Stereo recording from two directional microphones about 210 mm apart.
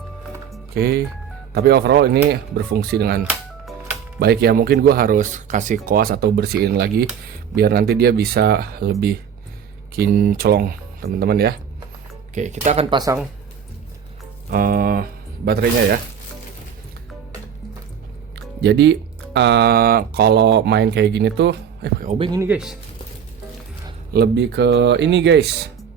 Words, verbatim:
Oke, tapi overall ini berfungsi dengan baik ya. Mungkin gue harus kasih koas atau bersihin lagi biar nanti dia bisa lebih kinclong teman-teman ya. Oke, kita akan pasang uh, baterainya ya. Jadi uh, kalau main kayak gini tuh eh pakai obeng ini guys, lebih ke ini guys,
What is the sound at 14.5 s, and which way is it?
Speech, 45° right (ahead or behind).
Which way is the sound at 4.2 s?
50° right (ahead or behind).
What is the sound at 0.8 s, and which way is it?
Speech, 50° right (ahead or behind).